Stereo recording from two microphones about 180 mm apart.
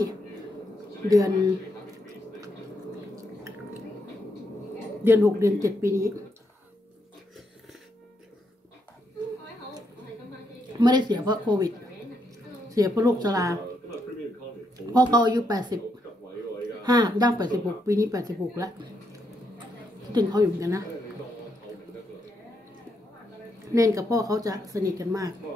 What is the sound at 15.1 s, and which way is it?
Speech, 25° right (ahead or behind).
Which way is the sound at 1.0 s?
20° right (ahead or behind).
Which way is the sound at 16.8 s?
25° right (ahead or behind).